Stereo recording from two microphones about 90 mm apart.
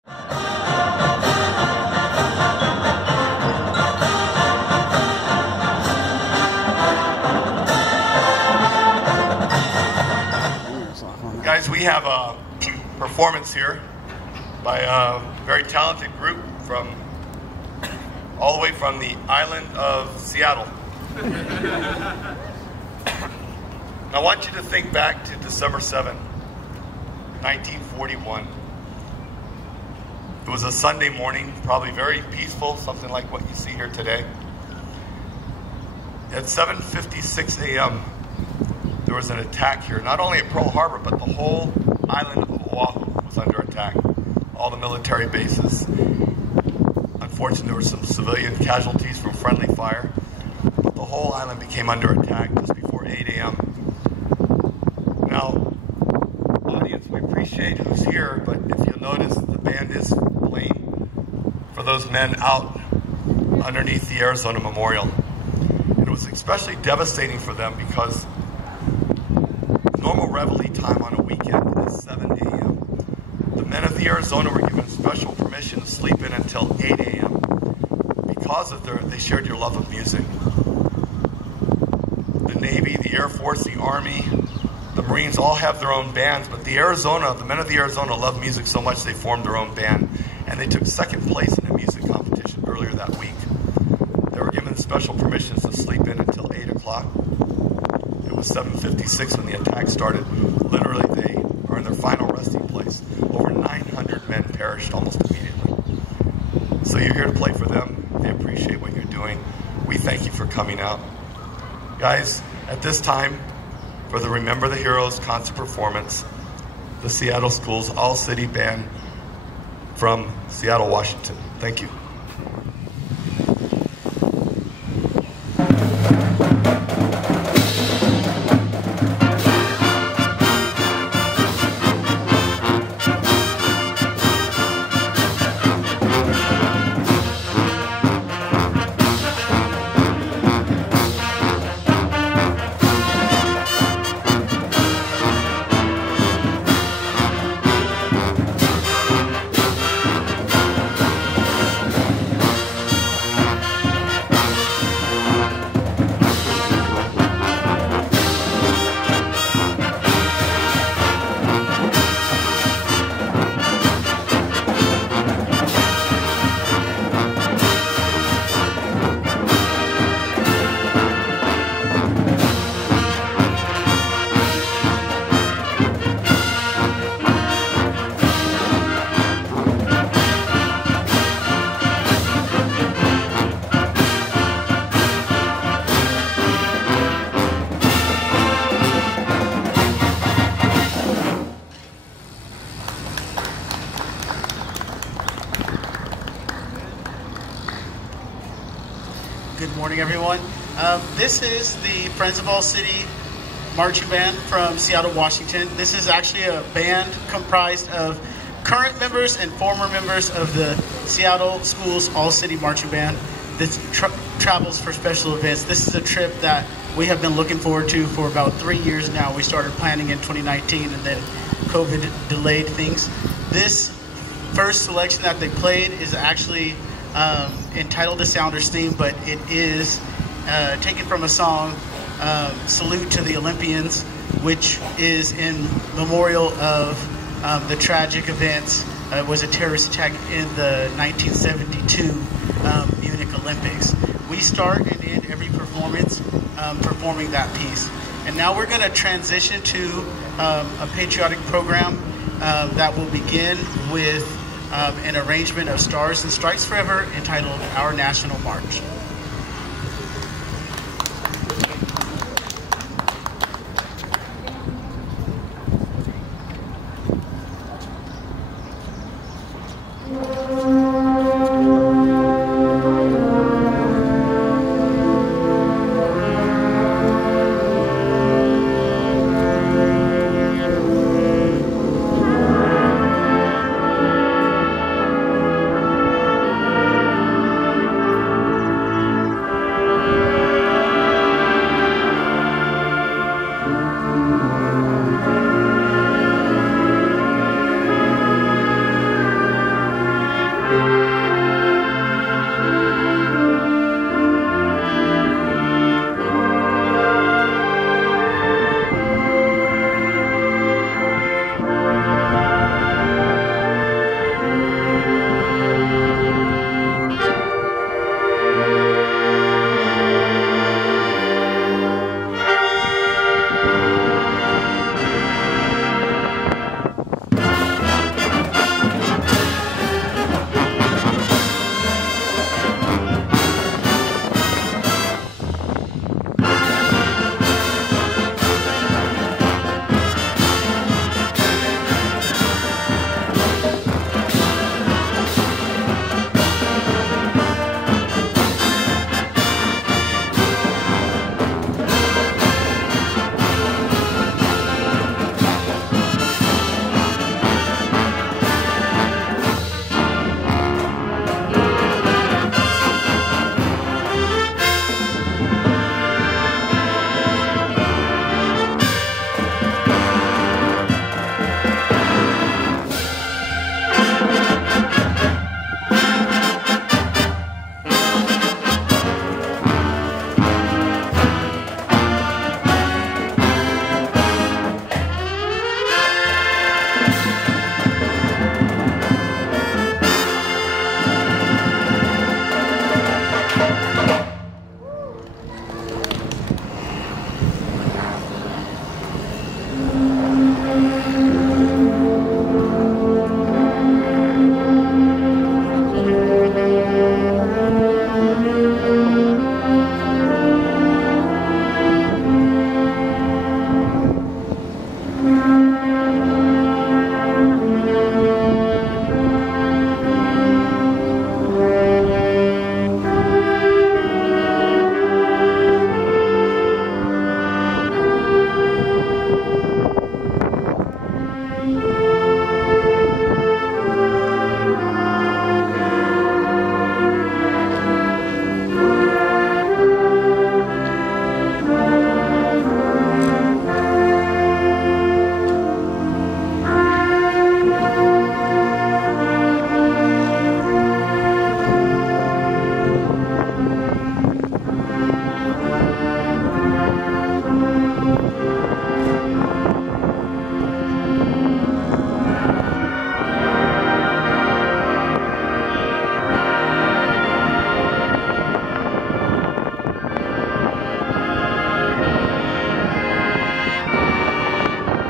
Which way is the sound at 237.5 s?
25° right (ahead or behind).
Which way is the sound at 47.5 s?
25° right (ahead or behind).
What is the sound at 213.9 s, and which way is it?
A man's voice, 25° right (ahead or behind).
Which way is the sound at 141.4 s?
5° left (ahead or behind).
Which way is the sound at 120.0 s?
25° right (ahead or behind).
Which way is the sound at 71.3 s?
25° right (ahead or behind).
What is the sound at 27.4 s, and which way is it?
A man's voice, 25° right (ahead or behind).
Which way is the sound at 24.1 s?
25° right (ahead or behind).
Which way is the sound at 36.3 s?
25° right (ahead or behind).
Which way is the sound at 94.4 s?
25° right (ahead or behind).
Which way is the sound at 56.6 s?
25° right (ahead or behind).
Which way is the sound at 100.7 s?
25° right (ahead or behind).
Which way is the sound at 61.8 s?
25° right (ahead or behind).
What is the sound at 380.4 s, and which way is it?
Music, 5° right (ahead or behind).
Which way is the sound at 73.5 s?
25° right (ahead or behind).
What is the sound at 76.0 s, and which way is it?
Speech, 25° right (ahead or behind).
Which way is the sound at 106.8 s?
25° right (ahead or behind).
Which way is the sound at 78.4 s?
25° right (ahead or behind).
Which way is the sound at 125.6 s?
Centre (ahead or behind).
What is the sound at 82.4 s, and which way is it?
Speech, 25° right (ahead or behind).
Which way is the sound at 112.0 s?
25° right (ahead or behind).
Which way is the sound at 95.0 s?
25° right (ahead or behind).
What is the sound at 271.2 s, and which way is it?
Music, centre (ahead or behind).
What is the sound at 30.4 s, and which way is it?
A man's voice, 25° right (ahead or behind).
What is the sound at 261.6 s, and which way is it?
Clip-clop, 55° right (ahead or behind).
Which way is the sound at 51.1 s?
25° right (ahead or behind).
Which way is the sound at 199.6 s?
25° right (ahead or behind).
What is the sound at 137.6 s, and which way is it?
Music, 10° right (ahead or behind).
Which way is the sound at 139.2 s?
5° right (ahead or behind).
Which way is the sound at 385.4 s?
10° left (ahead or behind).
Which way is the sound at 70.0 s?
25° right (ahead or behind).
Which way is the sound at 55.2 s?
25° right (ahead or behind).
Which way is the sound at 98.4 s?
25° right (ahead or behind).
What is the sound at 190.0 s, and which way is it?
Music, 5° left (ahead or behind).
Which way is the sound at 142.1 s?
10° right (ahead or behind).